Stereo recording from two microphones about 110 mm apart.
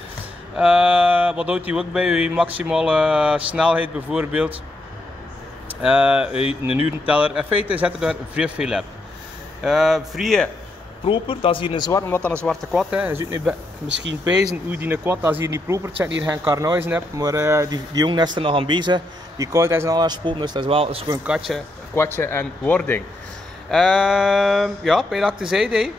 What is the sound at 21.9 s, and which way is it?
A man's voice, 25° left (ahead or behind).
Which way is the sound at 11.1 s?
55° left (ahead or behind).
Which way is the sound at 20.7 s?
60° right (ahead or behind).